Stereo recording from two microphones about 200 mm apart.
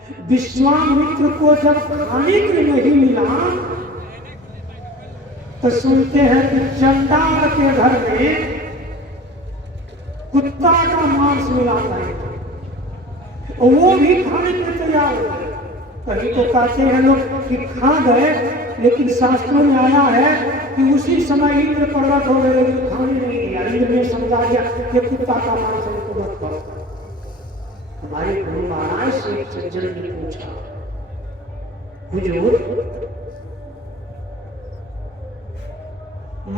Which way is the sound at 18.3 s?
45° right (ahead or behind).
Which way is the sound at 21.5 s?
45° right (ahead or behind).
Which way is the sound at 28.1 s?
45° right (ahead or behind).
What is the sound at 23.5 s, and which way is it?
A man's voice, 40° right (ahead or behind).